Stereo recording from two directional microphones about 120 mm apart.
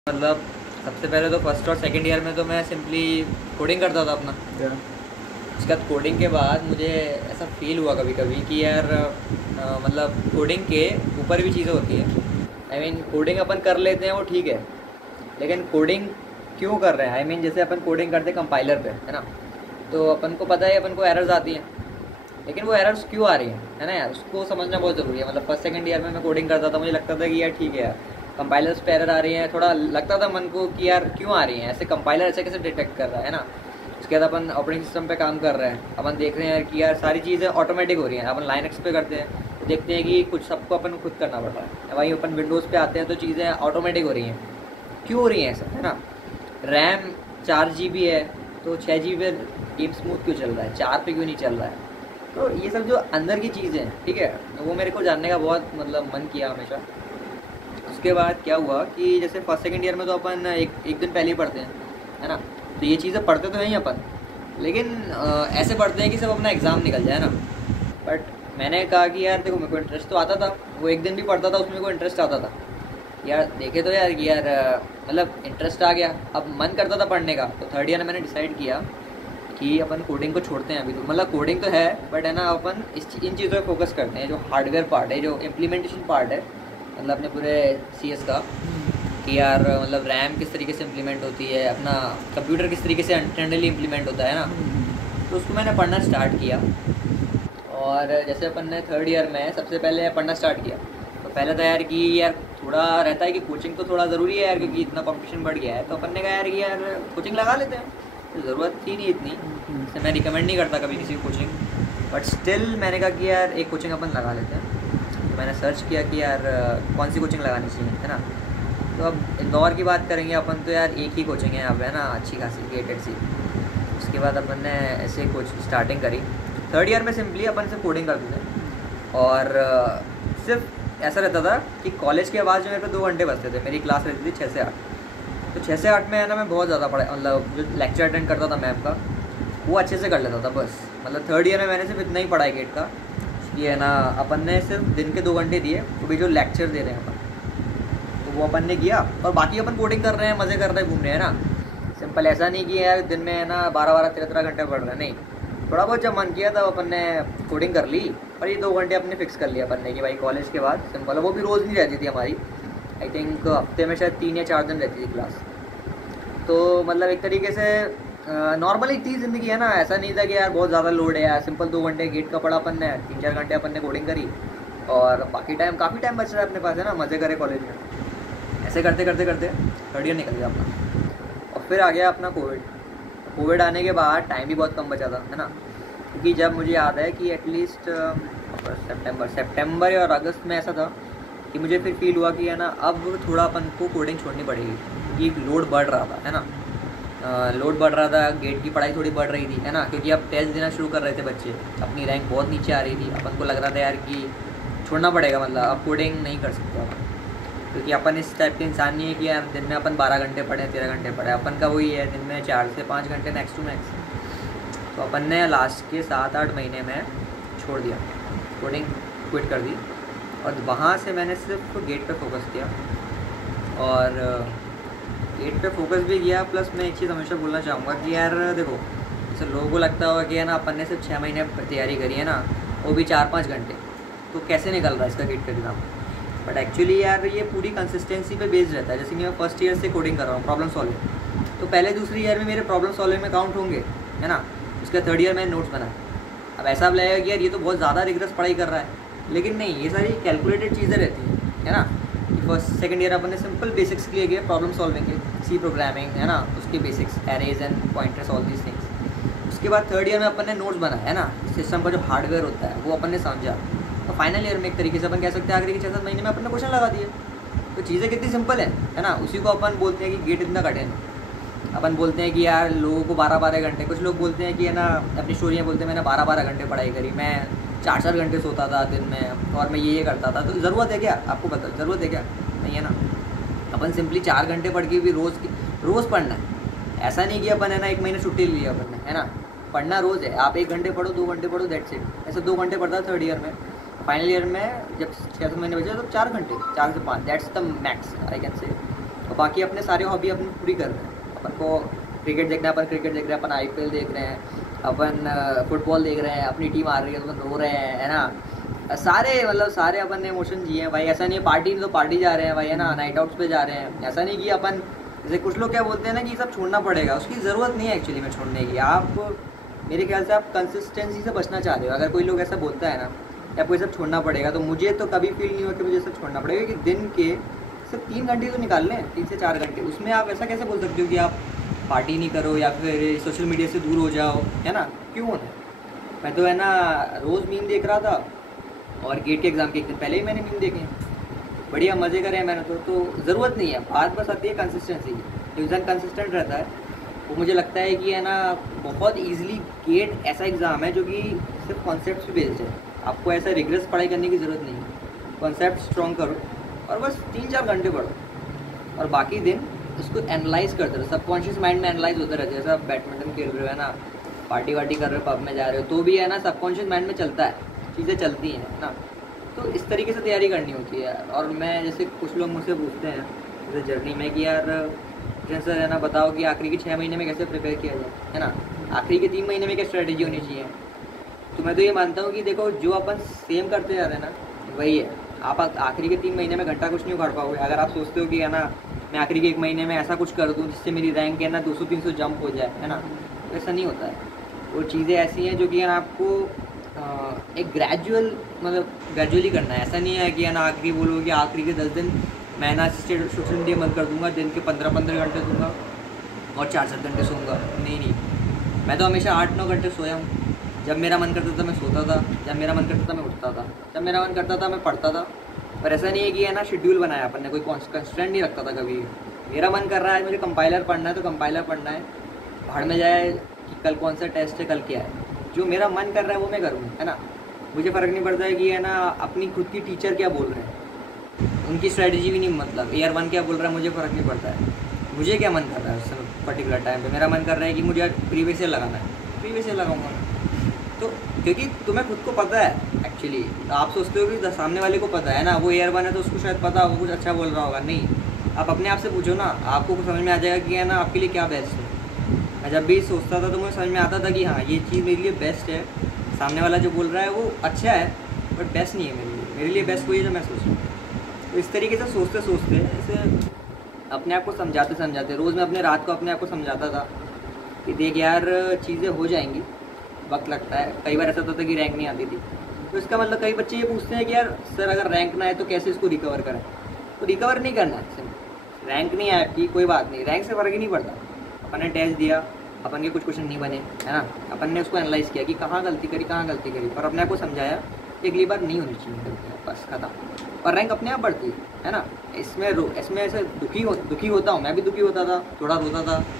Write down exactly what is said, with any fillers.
मतलब सबसे पहले तो फर्स्ट और सेकंड ईयर में तो मैं सिंपली कोडिंग करता था अपना। yeah. उसके बाद कोडिंग के बाद मुझे ऐसा फील हुआ कभी कभी कि यार आ, मतलब कोडिंग के ऊपर भी चीज़ें होती हैं। आई मीन कोडिंग अपन कर लेते हैं वो ठीक है, लेकिन कोडिंग क्यों कर रहे हैं? आई I मीन mean, जैसे अपन कोडिंग करते हैं कंपाइलर पे, है ना, तो अपन को पता है अपन को एरर्स आती हैं, लेकिन वो एरर्स क्यों आ रही हैं, है ना यार, उसको समझना बहुत ज़रूरी है। मतलब फर्स्ट सेकंड ईयर में मैं कोडिंग करता था, मुझे लगता था कि यार ठीक है यार कंपाइलर्स पे एरर आ रही है, थोड़ा लगता था मन को कि यार क्यों आ रही हैं, ऐसे कंपाइलर ऐसे कैसे डिटेक्ट कर रहा है ना। उसके बाद अपन ऑपरेटिंग सिस्टम पे काम कर रहे हैं, अपन देख रहे हैं कि यार सारी चीज़ें ऑटोमेटिक हो रही हैं। अपन लाइनक्स पे करते हैं तो देखते हैं कि कुछ सबको अपन खुद करना पड़ रहा है। वहीं अपन विंडोज़ पे आते हैं तो चीज़ें ऑटोमेटिक हो रही हैं। क्यों हो रही हैं ऐसा, है ना? रैम चार जी बी है तो छः जी बी पे गेम स्मूथ क्यों चल रहा है, चार पे क्यों नहीं चल रहा है? तो ये सब जो अंदर की चीज़ें हैं, ठीक है, वो मेरे को जानने का बहुत मतलब मन किया हमेशा। उसके बाद क्या हुआ कि जैसे फर्स्ट सेकंड ईयर में तो अपन एक एक दिन पहले ही पढ़ते हैं, है ना, तो ये चीज़ें पढ़ते तो हैं ही अपन, लेकिन आ, ऐसे पढ़ते हैं कि सब अपना एग्ज़ाम निकल जाए ना। बट मैंने कहा कि यार देखो मेरे को इंटरेस्ट तो आता था, वो एक दिन भी पढ़ता था उसमें को इंटरेस्ट आता था यार। देखे तो यार कि यार मतलब इंटरेस्ट आ गया, अब मन करता था पढ़ने का। तो थर्ड ईयर में मैंने डिसाइड किया कि अपन कोडिंग को छोड़ते हैं अभी तो, मतलब कोडिंग तो है बट है ना, अपन इस इन चीज़ों पर फोकस करते हैं। जो हार्डवेयर पार्ट है, जो इम्प्लीमेंटेशन पार्ट है, मतलब अपने पूरे सी एस का, कि यार मतलब रैम किस तरीके से इम्प्लीमेंट होती है, अपना कंप्यूटर किस तरीके से इंटरनली इम्प्लीमेंट होता है ना, तो उसको मैंने पढ़ना स्टार्ट किया। और जैसे अपन ने थर्ड ईयर में सबसे पहले पढ़ना स्टार्ट किया तो पहले था यार कि यार थोड़ा रहता है कि कोचिंग तो थोड़ा ज़रूरी है यार, क्योंकि इतना कॉम्पिटिशन बढ़ गया है। तो अपन ने कहा यार कि यार कोचिंग लगा लेते हैं, तो ज़रूरत थी नहीं इतनी, इससे मैं रिकमेंड नहीं करता कभी किसी को कोचिंग, बट स्टिल मैंने कहा कि यार एक कोचिंग अपन लगा लेते हैं। तो मैंने सर्च किया कि यार कौन सी कोचिंग लगानी चाहिए, है ना। तो अब इंदौर की बात करेंगे अपन तो यार एक ही कोचिंग है यहाँ पे, है ना, अच्छी खासी गेटेड सी। उसके बाद अपन ने ऐसे कोचिंग स्टार्टिंग करी। थर्ड ईयर में सिंपली अपन से कोडिंग करते थे और सिर्फ ऐसा रहता था कि कॉलेज के बाद जो मेरे पे दो घंटे बचते थे, मेरी क्लास रहती थी छः से आठ, तो छः से आठ में है ना मैं बहुत ज़्यादा पढ़ा, मतलब जो लेक्चर अटेंड करता था मैम का वो अच्छे से कर लेता था बस। मतलब थर्ड ईयर में मैंने सिर्फ इतना ही पढ़ा है गेट का, ये है ना, अपन ने सिर्फ दिन के दो घंटे दिए, तो भी जो लेक्चर दे रहे हैं अपन तो वो अपन ने किया, और बाकी अपन कोडिंग कर रहे हैं, मज़े कर रहे हैं, घूम रहे हैं ना। सिंपल ऐसा नहीं कि यार दिन में है ना बारह बारह तेरह तेरह घंटे पढ़ रहे हैं, नहीं, थोड़ा बहुत जब मन किया था अपन ने कोडिंग कर ली। और ये दो घंटे अपने फिक्स कर लिया अपन ने कि भाई कॉलेज के बाद सिंपल, वो भी रोज़ नहीं रहती थी हमारी, आई थिंक हफ्ते में शायद तीन या चार दिन रहती थी क्लास। तो मतलब एक तरीके से नॉर्मली थी ज़िंदगी, है ना, ऐसा नहीं था कि यार बहुत ज़्यादा लोड है यार। सिंपल दो घंटे गेट का पढ़ा अपन ने, तीन चार घंटे अपन ने कोडिंग करी, और बाकी टाइम काफ़ी टाइम बच रहा है अपने पास, है ना, मज़े करे कॉलेज में। ऐसे करते करते करते थर्ड ईयर निकल गया अपना, और फिर आ गया अपना कोविड। कोविड आने के बाद टाइम भी बहुत कम बचा था, है ना, क्योंकि जब मुझे याद है कि एटलीस्ट सितंबर सितंबर और अगस्त में ऐसा था कि मुझे फिर फील हुआ कि है ना अब थोड़ा अपन को कोडिंग छोड़नी पड़ेगी, क्योंकि लोड बढ़ रहा था, है ना, लोड बढ़ रहा था, गेट की पढ़ाई थोड़ी बढ़ रही थी, है ना, क्योंकि अब टेस्ट देना शुरू कर रहे थे बच्चे, अपनी रैंक बहुत नीचे आ रही थी। अपन को लग रहा था यार कि छोड़ना पड़ेगा, मतलब अब कोडिंग नहीं कर सकते अपन, क्योंकि अपन इस टाइप के इंसान नहीं है कि यार दिन में अपन बारह घंटे पढ़ें, तेरह घंटे पढ़ें। अपन का वही है दिन में चार से पाँच घंटे मैक्स टू मैक्स। तो अपन ने लास्ट के सात आठ महीने में छोड़ दिया, कोडिंग क्विट कर दी, और वहाँ से मैंने सिर्फ गेट पे फोकस किया। और गेट पे फोकस भी किया, प्लस मैं एक चीज़ हमेशा बोलना चाहूँगा कि यार देखो, जैसे लोगों को लगता होगा कि है ना अपन ने सिर्फ छः महीने तैयारी करी है ना, वो भी चार पाँच घंटे, तो कैसे निकल रहा है इसका गेट का एग्ज़ाम। बट एक्चुअली यार ये पूरी कंसिस्टेंसी पे बेस्ड रहता है। जैसे कि मैं फर्स्ट ईयर से कोडिंग कर रहा हूँ, प्रॉब्लम सॉल्विंग, तो पहले दूसरी ईयर में मेरे प्रॉब्लम सॉल्विंग में काउंट होंगे, है ना। उसके थर्ड ईयर में नोट्स बनाए। अब ऐसा लगेगा कि यार ये तो बहुत ज़्यादा रिगरस पढ़ाई कर रहा है, लेकिन नहीं, ये सारी कैलकुलेटेड चीज़ें रहती हैं, है ना। फर्स्ट सेकंड ईयर अपन ने सिंपल बेसिक्स लिए गए प्रॉब्लम सॉल्विंग के, सी प्रोग्रामिंग, है ना, उसके basics, arrays and pointers, all these things. उसके बाद थर्ड ईयर में अपन ने नोट्स बनाया, है ना, सिस्टम का जो हार्डवेयर होता है वो अपन ने समझा। तो फाइनल ईयर में एक तरीके से अपन कह सकते हैं आखिरी के छः सात महीने में अपन ने क्वेश्चन लगा दिए। तो चीज़ें कितनी सिंपल है है ना। उसी को अपन बोलते हैं कि गेट इतना कठिन। अपन बोलते हैं कि यार लोगों को बारह बारह घंटे, कुछ लोग बोलते हैं कि है ना अपनी स्टोरियाँ बोलते हैं मैंने बारह बारह घंटे पढ़ाई करी, मैं चार चार घंटे सोता था दिन में और मैं ये ये करता था। तो ज़रूरत है क्या? आपको पता ज़रूरत है क्या? नहीं है ना। अपन सिंपली चार घंटे पढ़ के भी रोज़ रोज़ पढ़ना है। ऐसा नहीं कि अपन है ना एक महीने छुट्टी ली अपन ने, है ना। पढ़ना रोज़ है। आप एक घंटे पढ़ो, दो घंटे पढ़ो, दैट्स इट। ऐसे दो घंटे पढ़ता थर्ड ईयर में, फाइनल ईयर में जब छः सौ महीने बचे तो चार घंटे, चार से पाँच, that's the max I can say. और बाकी अपने सारे हॉबी अपन पूरी कर रहे हैं। अपन को क्रिकेट देखना है, अपन क्रिकेट देख रहे हैं, अपन आई पी एल देख रहे हैं, अपन फुटबॉल देख रहे हैं, अपनी टीम आ रही है तो अपन रो रहे हैं, है ना। सारे मतलब सारे अपन ने इमोशन जिए हैं भाई। ऐसा नहीं है पार्टी तो पार्टी जा रहे हैं भाई, है ना, नाइट आउट्स पे जा रहे हैं। ऐसा नहीं कि अपन जैसे कुछ लोग क्या बोलते हैं ना कि ये सब छोड़ना पड़ेगा, उसकी ज़रूरत नहीं है एक्चुअली में छोड़ने की। आप मेरे ख्याल से आप कंसिस्टेंसी से बचना चाह रहे हो। अगर कोई लोग ऐसा बोलता है ना कि आपको ये सब छोड़ना पड़ेगा, तो मुझे तो कभी फील नहीं हुआ कि मुझे सब छोड़ना पड़ेगा। कि दिन के सिर्फ तीन घंटे तो निकाल लें, तीन से चार घंटे, उसमें आप ऐसा कैसे बोल सकते हो कि आप पार्टी नहीं करो या फिर सोशल मीडिया से दूर हो जाओ, है ना। क्यों है? मैं तो है ना रोज़ मीम देख रहा था और गेट के एग्ज़ाम के एक दिन पहले ही मैंने मीम देखे हैं, बढ़िया मज़े करे हैं मैंने तो तो ज़रूरत नहीं है। बात बस आती है कंसिस्टेंसी की। जो इंसान कंसिस्टेंट रहता है वो मुझे लगता है कि है ना बहुत ईजिली। गेट ऐसा एग्ज़ाम है जो कि सिर्फ कॉन्सेप्ट्स पे बेस्ड है। आपको ऐसा रिग्रेस पढ़ाई करने की ज़रूरत नहीं है। कॉन्सेप्ट स्ट्रॉन्ग करो और बस तीन चार घंटे पढ़ो और बाकी दिन उसको एनालाइज करते रहो। सबकॉन्शियस माइंड में एनालाइज होता रहता है। जैसे आप बैडमिंटन खेल रहे हो, है ना, पार्टी वार्टी कर रहे हो, पब में जा रहे हो, तो भी है ना सबकॉन्शियस माइंड में चलता है, चीज़ें चलती हैं, है ना। तो इस तरीके से तैयारी करनी होती है। और मैं जैसे कुछ लोग मुझसे पूछते हैं जैसे जर्नी में कि यार सर है ना बताओ कि आखिरी के छः महीने में कैसे प्रिपेयर किया जाए, है ना, आखिरी के तीन महीने में क्या स्ट्रेटेजी होनी चाहिए। तो मैं तो ये मानता हूँ कि देखो जो अपन सेम करते जा रहे हैं ना वही है। आप आखिरी के तीन महीने में घंटा कुछ नहीं उखाड़ पाओगे। अगर आप सोचते हो कि है ना मैं आखिरी के एक महीने में ऐसा कुछ कर दूँ जिससे मेरी रैंक है ना दो सौ तीन सौ जंप हो जाए, है ना, तो ऐसा नहीं होता है। वो चीज़ें ऐसी हैं जो कि है ना आपको एक ग्रेजुअल मतलब ग्रेजुअली करना है। ऐसा नहीं है कि है ना आखिरी बोलो कि आखिरी के दस दिन मैं ना सोशल मीडिया बंद कर दूंगा, दिन के पंद्रह पंद्रह घंटे दूंगा और चार चार घंटे सोऊंगा। नहीं नहीं, मैं तो हमेशा आठ नौ घंटे सोया हूँ। जब मेरा मन करता था मैं सोता था, जब मेरा मन करता था मैं उठता था, जब मेरा मन करता था मैं पढ़ता था। पर ऐसा नहीं है कि है ना शेड्यूल बनाया अपन ने, कोई कंस्टेंट नहीं रखता था कभी। मेरा मन कर रहा है मुझे कंपाइलर पढ़ना है तो कंपाइलर पढ़ना है, भाड़ में जाए कि कल कौन सा टेस्ट है, कल क्या है, जो मेरा मन कर रहा है वो मैं करूँगा, है ना। मुझे फ़र्क नहीं पड़ता है कि है ना अपनी खुद की टीचर क्या बोल रहे हैं, उनकी स्ट्रेटजी भी नहीं, मतलब ईयर वन क्या बोल रहा है मुझे फ़र्क नहीं पड़ता है। मुझे क्या मन कर रहा है उस समय पर्टिकुलर टाइम पे, मेरा मन कर रहा है कि मुझे प्रीवियस ईयर लगाना है, प्रीवियस ईयर लगाऊंगा। तो क्योंकि तुम्हें खुद को पता है एक्चुअली, आप सोचते हो कि सामने वाले को पता है ना, वो ईयर वन है तो उसको शायद पता हो, वो कुछ अच्छा बोल रहा होगा। नहीं, आप अपने आप से पूछो ना, आपको कुछ समझ में आ जाएगा कि है ना आपके लिए क्या बेस्ट है। मैं जब भी सोचता था तो मुझे समझ में आता था कि हाँ ये चीज़ मेरे लिए बेस्ट है, सामने वाला जो बोल रहा है वो अच्छा है बट बेस्ट नहीं है मेरे लिए, मेरे लिए बेस्ट वही है जो मैं सोच रहा हूँ। तो इस तरीके से सोचते सोचते ऐसे अपने आप को समझाते समझाते रोज़ मैं अपने रात को अपने आप को समझाता था कि देख यार चीज़ें हो जाएंगी, वक्त लगता है। कई बार ऐसा होता था कि रैंक नहीं आती थी, तो इसका मतलब कई बच्चे ये पूछते हैं कि यार सर अगर रैंक ना आए तो कैसे इसको रिकवर करें। तो रिकवर नहीं करना है, रैंक नहीं आए आपकी कोई बात नहीं, रैंक से फ़र्क ही नहीं पड़ता। अपन ने टेस्ट दिया, अपन के कुछ क्वेश्चन नहीं बने, है ना, अपन ने उसको एनालाइज़ किया कि कहाँ गलती करी कहाँ गलती करी और अपने आप को समझाया कि अगली बार नहीं होनी चाहिए गलती, बस खत्म। पर रैंक अपने आप बढ़ती है, है ना। इसमें इसमें ऐसे दुखी हो दुखी होता हूँ, मैं भी दुखी होता था, थोड़ा रोता था,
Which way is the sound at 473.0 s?
10° left (ahead or behind).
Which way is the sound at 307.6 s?
Centre (ahead or behind).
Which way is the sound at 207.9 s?
Centre (ahead or behind).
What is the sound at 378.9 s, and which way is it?
Speech, centre (ahead or behind).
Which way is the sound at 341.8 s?
5° left (ahead or behind).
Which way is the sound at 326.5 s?
Centre (ahead or behind).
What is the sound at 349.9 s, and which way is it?
Speech, 5° left (ahead or behind).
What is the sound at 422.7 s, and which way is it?
A man's voice, 5° left (ahead or behind).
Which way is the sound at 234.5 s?
Centre (ahead or behind).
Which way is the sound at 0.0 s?
5° left (ahead or behind).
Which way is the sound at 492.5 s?
10° left (ahead or behind).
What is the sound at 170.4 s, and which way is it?
A man's voice, 5° left (ahead or behind).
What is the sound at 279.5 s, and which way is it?
Speech, 5° left (ahead or behind).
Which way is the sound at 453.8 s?
5° left (ahead or behind).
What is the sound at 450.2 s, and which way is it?
A man's voice, 5° left (ahead or behind).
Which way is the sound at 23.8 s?
Centre (ahead or behind).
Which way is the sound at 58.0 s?
Centre (ahead or behind).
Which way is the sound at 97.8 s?
5° right (ahead or behind).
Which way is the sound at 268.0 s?
5° right (ahead or behind).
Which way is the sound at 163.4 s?
5° left (ahead or behind).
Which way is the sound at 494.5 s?
5° left (ahead or behind).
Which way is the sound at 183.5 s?
Centre (ahead or behind).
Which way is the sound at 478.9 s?
5° left (ahead or behind).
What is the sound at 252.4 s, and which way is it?
Speech, centre (ahead or behind).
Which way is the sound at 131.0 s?
5° left (ahead or behind).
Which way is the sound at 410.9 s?
5° left (ahead or behind).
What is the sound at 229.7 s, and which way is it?
Speech, centre (ahead or behind).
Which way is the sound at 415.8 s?
5° left (ahead or behind).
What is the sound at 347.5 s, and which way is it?
Speech, 5° left (ahead or behind).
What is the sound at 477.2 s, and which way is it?
Speech, 10° left (ahead or behind).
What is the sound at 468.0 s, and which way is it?
A man's voice, 10° left (ahead or behind).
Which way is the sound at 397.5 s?
Centre (ahead or behind).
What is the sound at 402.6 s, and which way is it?
A man's voice, 5° left (ahead or behind).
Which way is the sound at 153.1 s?
5° left (ahead or behind).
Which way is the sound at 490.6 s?
5° left (ahead or behind).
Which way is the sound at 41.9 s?
10° right (ahead or behind).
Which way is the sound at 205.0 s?
5° right (ahead or behind).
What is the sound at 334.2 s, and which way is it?
Speech, 5° left (ahead or behind).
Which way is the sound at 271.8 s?
Centre (ahead or behind).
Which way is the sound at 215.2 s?
Centre (ahead or behind).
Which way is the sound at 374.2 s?
5° left (ahead or behind).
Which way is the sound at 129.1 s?
5° left (ahead or behind).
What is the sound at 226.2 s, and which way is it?
Speech, centre (ahead or behind).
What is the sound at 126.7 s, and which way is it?
Speech, 5° left (ahead or behind).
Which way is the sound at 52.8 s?
5° right (ahead or behind).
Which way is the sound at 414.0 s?
Centre (ahead or behind).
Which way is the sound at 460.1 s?
5° left (ahead or behind).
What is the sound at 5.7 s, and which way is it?
Speech, centre (ahead or behind).